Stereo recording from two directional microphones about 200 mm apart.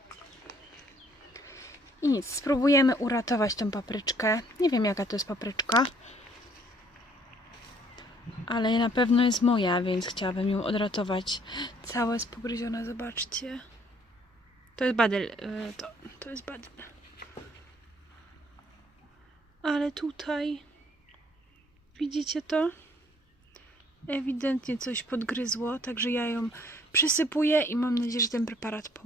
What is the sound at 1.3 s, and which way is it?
Speech, 15° left (ahead or behind).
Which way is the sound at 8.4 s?
20° left (ahead or behind).